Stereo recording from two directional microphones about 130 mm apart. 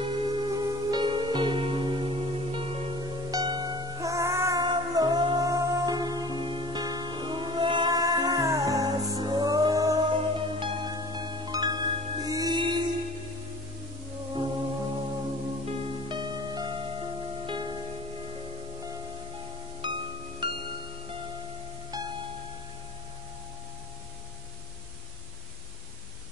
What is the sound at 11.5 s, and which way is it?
Music, 30° right (ahead or behind).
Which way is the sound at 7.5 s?
35° right (ahead or behind).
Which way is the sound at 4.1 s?
20° right (ahead or behind).